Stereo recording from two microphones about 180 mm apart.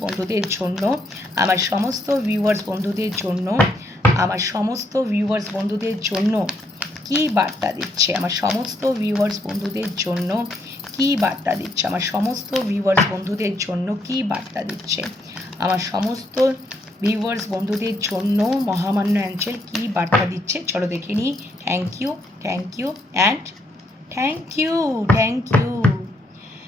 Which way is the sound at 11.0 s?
20° right (ahead or behind).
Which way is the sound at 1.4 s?
20° right (ahead or behind).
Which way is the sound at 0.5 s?
5° right (ahead or behind).